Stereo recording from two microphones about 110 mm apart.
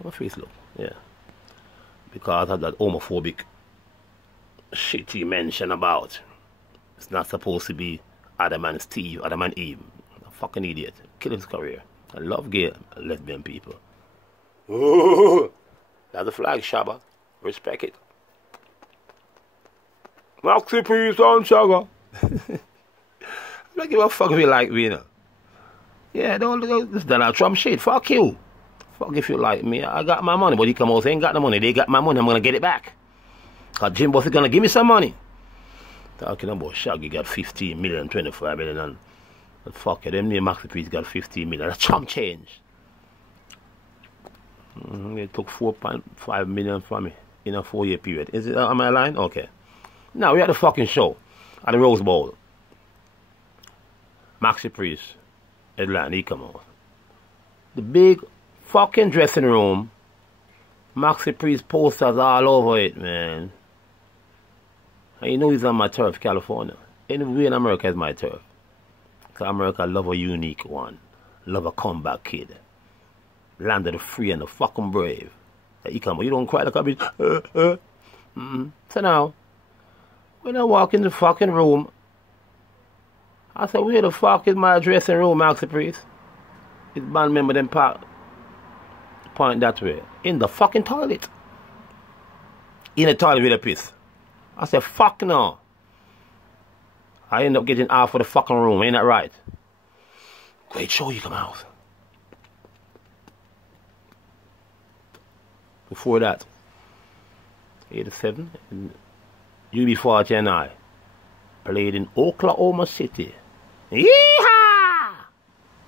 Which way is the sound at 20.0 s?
10° left (ahead or behind).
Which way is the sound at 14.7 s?
15° right (ahead or behind).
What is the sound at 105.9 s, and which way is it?
Speech, 10° left (ahead or behind).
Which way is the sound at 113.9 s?
25° left (ahead or behind).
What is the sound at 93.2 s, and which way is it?
Speech, 20° left (ahead or behind).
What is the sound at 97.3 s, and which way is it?
Speech, 20° left (ahead or behind).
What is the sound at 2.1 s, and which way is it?
Speech, 10° left (ahead or behind).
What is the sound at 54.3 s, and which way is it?
Speech, 15° left (ahead or behind).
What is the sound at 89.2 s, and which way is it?
Speech, 10° left (ahead or behind).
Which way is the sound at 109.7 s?
15° left (ahead or behind).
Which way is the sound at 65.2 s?
15° left (ahead or behind).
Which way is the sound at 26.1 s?
10° left (ahead or behind).